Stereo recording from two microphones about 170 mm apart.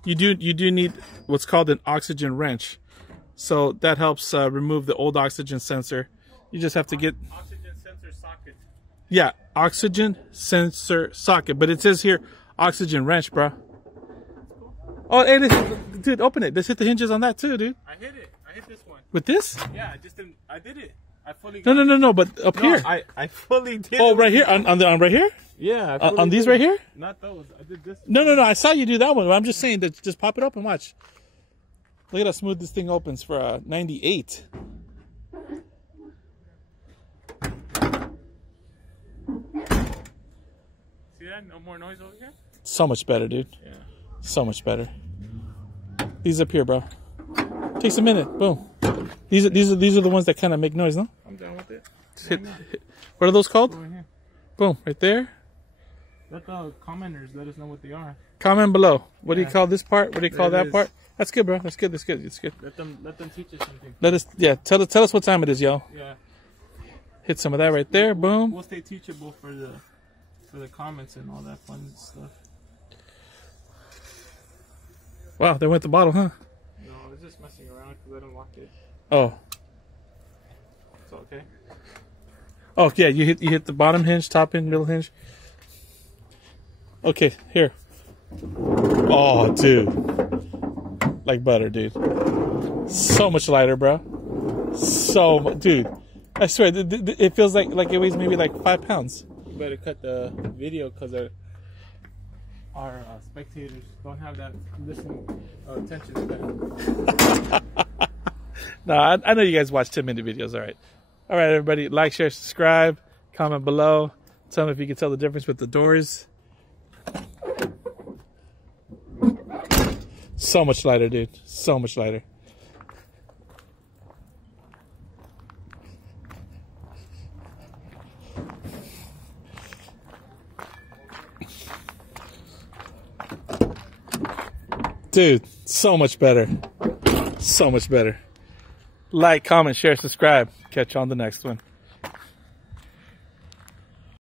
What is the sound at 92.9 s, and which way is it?
Speech, 35° left (ahead or behind).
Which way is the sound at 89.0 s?
40° left (ahead or behind).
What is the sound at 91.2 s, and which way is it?
Speech, 45° left (ahead or behind).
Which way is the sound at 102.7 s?
5° right (ahead or behind).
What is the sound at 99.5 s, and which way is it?
Speech, centre (ahead or behind).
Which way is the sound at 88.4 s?
Centre (ahead or behind).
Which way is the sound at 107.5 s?
45° left (ahead or behind).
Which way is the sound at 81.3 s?
Centre (ahead or behind).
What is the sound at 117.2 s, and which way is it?
Vehicle, 5° right (ahead or behind).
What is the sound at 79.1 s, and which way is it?
Speech, 45° left (ahead or behind).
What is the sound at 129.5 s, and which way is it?
Walk, centre (ahead or behind).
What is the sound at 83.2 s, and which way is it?
Speech, 20° left (ahead or behind).